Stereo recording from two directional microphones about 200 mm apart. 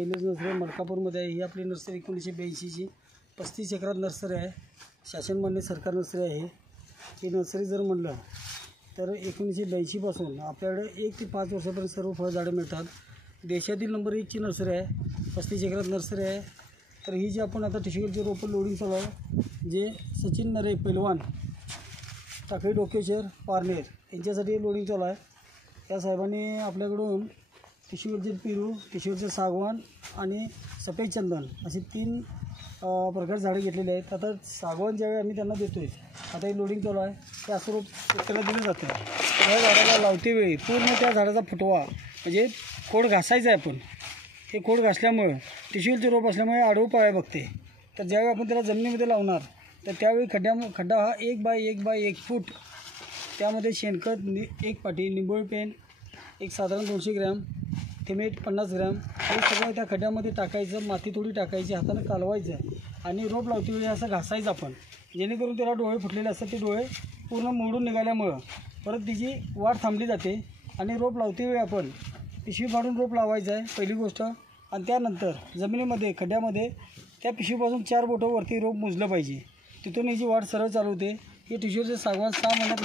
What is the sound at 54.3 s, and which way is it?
Speech, 35° right (ahead or behind).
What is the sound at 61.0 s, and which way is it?
Speech, 30° right (ahead or behind).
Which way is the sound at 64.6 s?
15° right (ahead or behind).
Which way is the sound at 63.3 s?
10° right (ahead or behind).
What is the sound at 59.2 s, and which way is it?
Speech, 10° right (ahead or behind).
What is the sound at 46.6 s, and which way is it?
Speech, 50° right (ahead or behind).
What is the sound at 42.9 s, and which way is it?
Speech, 55° right (ahead or behind).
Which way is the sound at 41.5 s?
55° right (ahead or behind).